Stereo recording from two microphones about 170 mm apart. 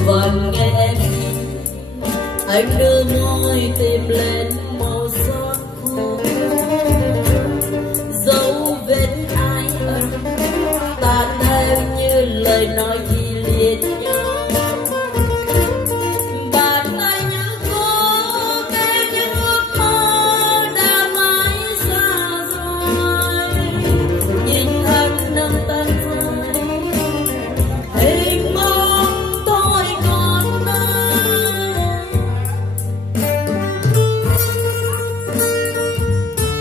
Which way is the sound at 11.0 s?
20° left (ahead or behind).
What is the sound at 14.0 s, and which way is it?
Music, 20° left (ahead or behind).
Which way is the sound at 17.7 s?
25° left (ahead or behind).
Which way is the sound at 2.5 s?
25° left (ahead or behind).